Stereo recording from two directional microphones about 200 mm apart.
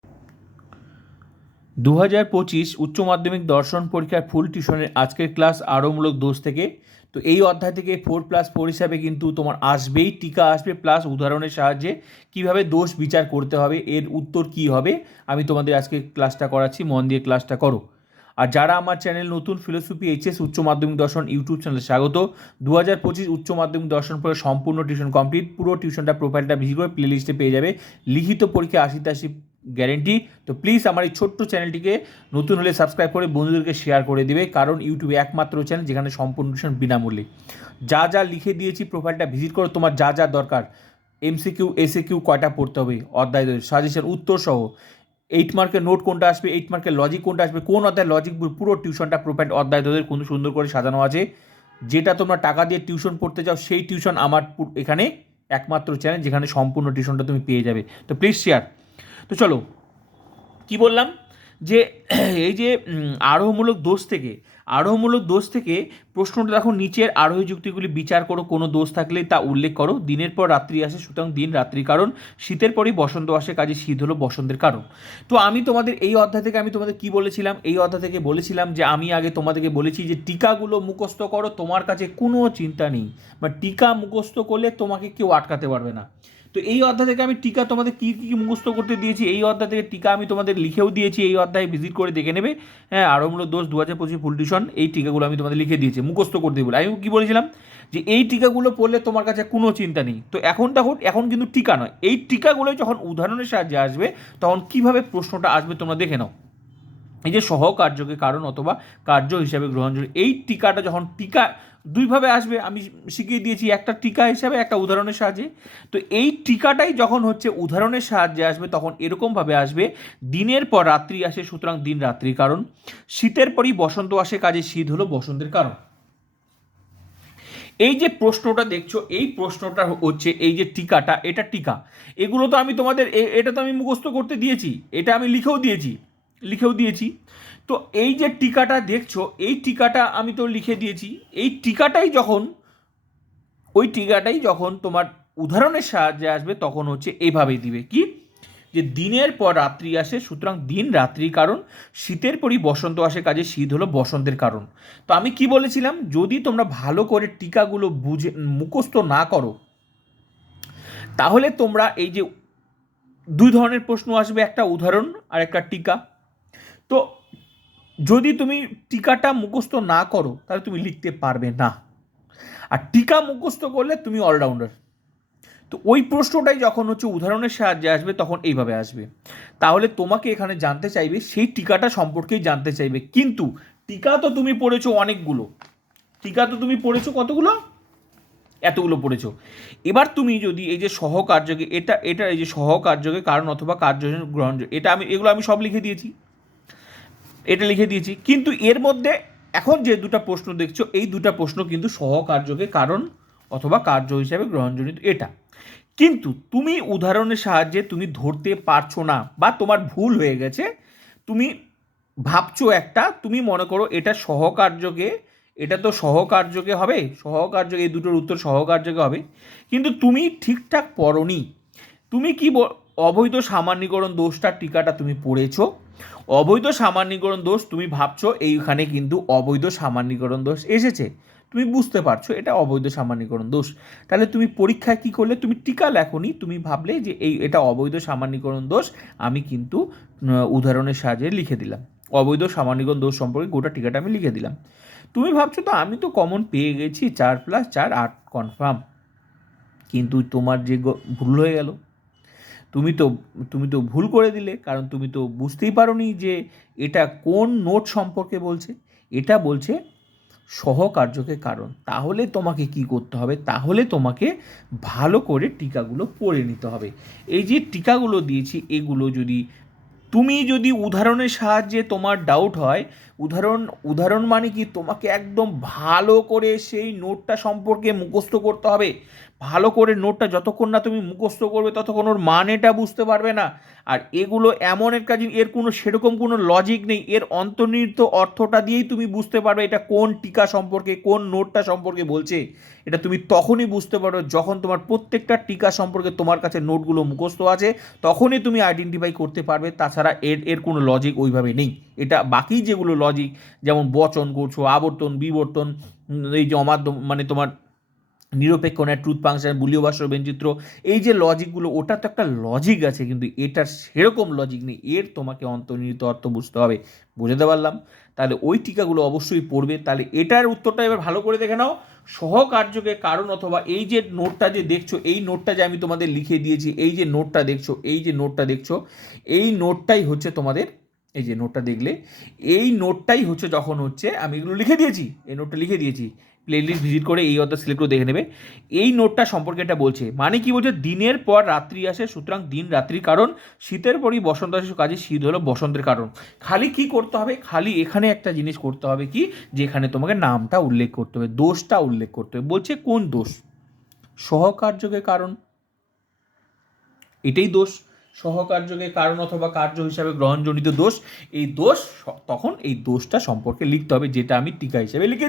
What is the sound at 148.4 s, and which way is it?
Speech, 20° left (ahead or behind).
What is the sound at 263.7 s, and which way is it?
Speech, 5° right (ahead or behind).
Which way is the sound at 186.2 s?
5° right (ahead or behind).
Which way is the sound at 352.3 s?
5° left (ahead or behind).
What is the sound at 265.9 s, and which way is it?
Speech, 20° right (ahead or behind).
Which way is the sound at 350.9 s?
10° right (ahead or behind).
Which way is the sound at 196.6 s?
5° left (ahead or behind).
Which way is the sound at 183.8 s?
15° right (ahead or behind).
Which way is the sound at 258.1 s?
15° left (ahead or behind).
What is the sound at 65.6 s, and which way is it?
Speech, 5° right (ahead or behind).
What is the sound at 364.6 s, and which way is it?
Speech, 20° left (ahead or behind).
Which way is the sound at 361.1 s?
5° right (ahead or behind).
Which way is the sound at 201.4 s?
5° right (ahead or behind).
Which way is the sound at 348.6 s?
Centre (ahead or behind).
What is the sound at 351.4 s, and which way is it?
Speech, 15° left (ahead or behind).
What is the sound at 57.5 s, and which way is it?
Speech, 5° left (ahead or behind).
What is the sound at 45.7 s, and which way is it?
Speech, 15° left (ahead or behind).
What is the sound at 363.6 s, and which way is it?
Speech, 15° left (ahead or behind).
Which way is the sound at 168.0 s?
10° left (ahead or behind).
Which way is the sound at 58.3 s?
5° right (ahead or behind).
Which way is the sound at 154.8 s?
10° right (ahead or behind).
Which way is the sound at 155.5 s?
15° left (ahead or behind).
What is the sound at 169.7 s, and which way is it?
Speech, 15° left (ahead or behind).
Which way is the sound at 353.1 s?
20° left (ahead or behind).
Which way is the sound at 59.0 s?
10° left (ahead or behind).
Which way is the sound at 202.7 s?
10° right (ahead or behind).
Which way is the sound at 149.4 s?
5° left (ahead or behind).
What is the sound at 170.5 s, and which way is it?
Speech, 10° left (ahead or behind).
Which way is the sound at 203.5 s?
5° left (ahead or behind).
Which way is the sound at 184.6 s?
Centre (ahead or behind).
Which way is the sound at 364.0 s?
5° right (ahead or behind).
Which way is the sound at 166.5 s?
10° right (ahead or behind).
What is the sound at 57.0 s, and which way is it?
Speech, 20° left (ahead or behind).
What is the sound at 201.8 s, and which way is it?
Speech, 20° right (ahead or behind).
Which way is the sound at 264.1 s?
10° left (ahead or behind).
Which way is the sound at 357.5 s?
20° right (ahead or behind).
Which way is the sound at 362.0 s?
5° left (ahead or behind).